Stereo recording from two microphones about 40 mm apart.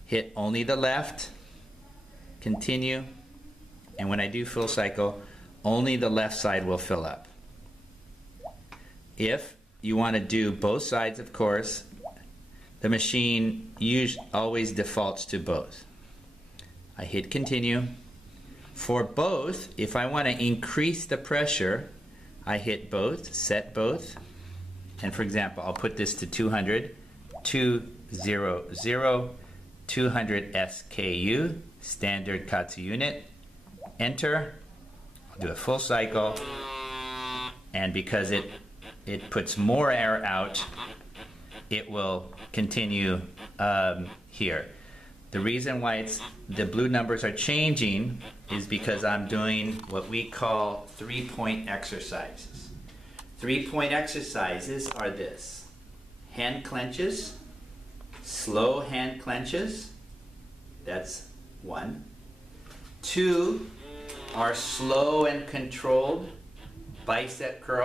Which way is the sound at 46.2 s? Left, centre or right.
Centre.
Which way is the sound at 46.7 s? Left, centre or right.
Left.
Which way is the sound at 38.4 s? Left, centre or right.
Centre.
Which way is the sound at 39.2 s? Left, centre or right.
Left.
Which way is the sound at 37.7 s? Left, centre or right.
Centre.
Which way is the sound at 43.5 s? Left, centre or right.
Left.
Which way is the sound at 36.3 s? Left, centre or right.
Centre.